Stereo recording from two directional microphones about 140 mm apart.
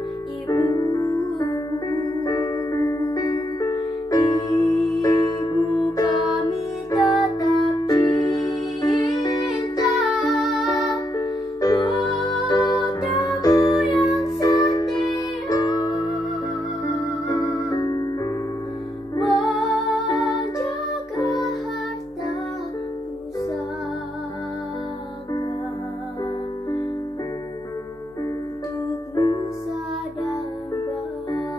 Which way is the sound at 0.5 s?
25° left (ahead or behind).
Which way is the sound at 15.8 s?
30° left (ahead or behind).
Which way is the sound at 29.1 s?
25° left (ahead or behind).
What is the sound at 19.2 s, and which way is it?
Music, centre (ahead or behind).